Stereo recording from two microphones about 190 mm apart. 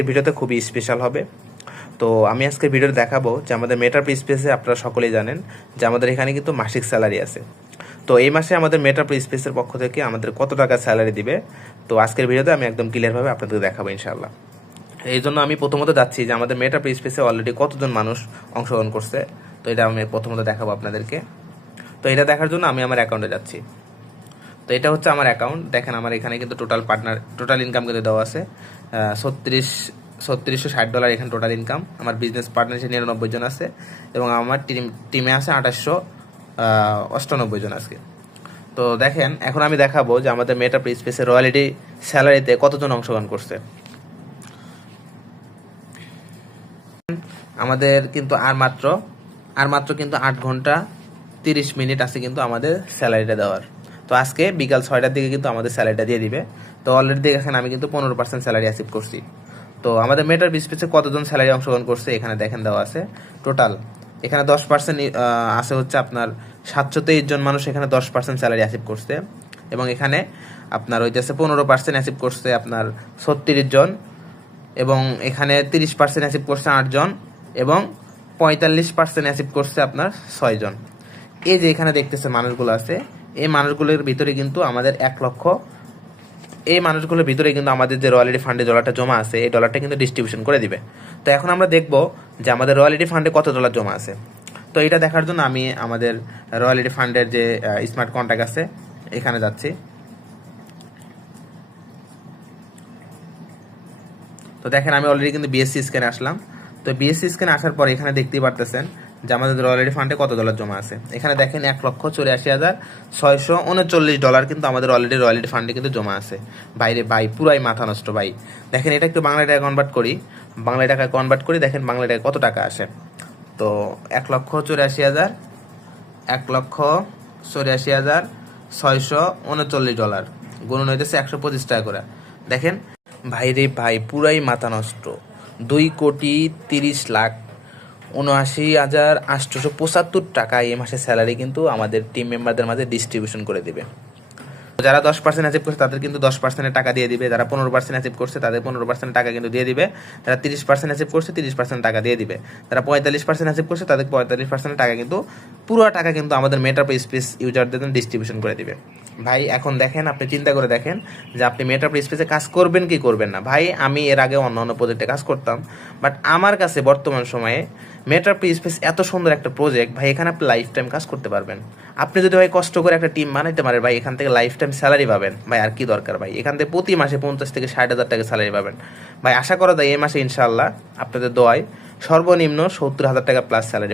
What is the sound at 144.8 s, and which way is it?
Speech, centre (ahead or behind).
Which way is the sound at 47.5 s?
20° left (ahead or behind).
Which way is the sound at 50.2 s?
5° left (ahead or behind).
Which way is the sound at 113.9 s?
Centre (ahead or behind).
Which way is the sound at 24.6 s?
10° left (ahead or behind).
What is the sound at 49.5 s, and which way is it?
A man's voice, 10° right (ahead or behind).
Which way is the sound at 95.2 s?
Centre (ahead or behind).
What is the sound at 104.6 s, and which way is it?
Speech, 10° left (ahead or behind).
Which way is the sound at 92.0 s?
10° left (ahead or behind).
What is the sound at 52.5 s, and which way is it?
Speech, 15° left (ahead or behind).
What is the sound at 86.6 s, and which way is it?
Speech, 10° left (ahead or behind).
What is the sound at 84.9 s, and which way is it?
Speech, 25° left (ahead or behind).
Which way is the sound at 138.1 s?
Centre (ahead or behind).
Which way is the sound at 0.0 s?
5° left (ahead or behind).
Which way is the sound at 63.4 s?
20° left (ahead or behind).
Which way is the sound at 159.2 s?
25° left (ahead or behind).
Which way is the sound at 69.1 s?
Centre (ahead or behind).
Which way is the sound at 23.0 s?
5° left (ahead or behind).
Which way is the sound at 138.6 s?
15° left (ahead or behind).